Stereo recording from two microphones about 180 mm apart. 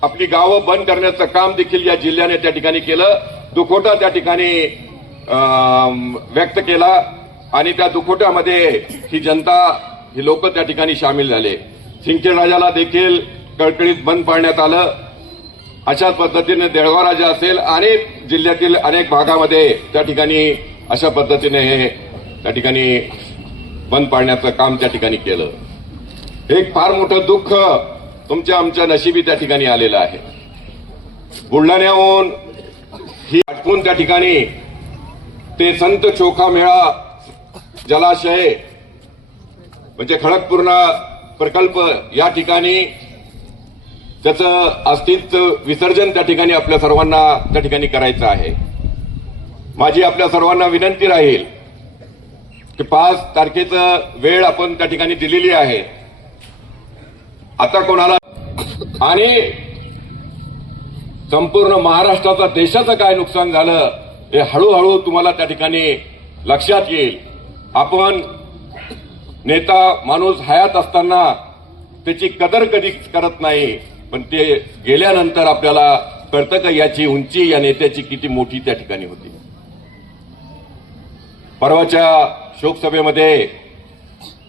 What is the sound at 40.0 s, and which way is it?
A man's voice, 25° left (ahead or behind).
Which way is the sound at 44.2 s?
25° left (ahead or behind).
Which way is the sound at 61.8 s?
20° left (ahead or behind).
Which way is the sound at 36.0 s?
20° left (ahead or behind).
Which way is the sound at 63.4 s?
15° left (ahead or behind).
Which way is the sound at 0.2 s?
15° left (ahead or behind).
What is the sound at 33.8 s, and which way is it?
A man's voice, 20° left (ahead or behind).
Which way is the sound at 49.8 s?
10° left (ahead or behind).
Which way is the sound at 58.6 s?
25° left (ahead or behind).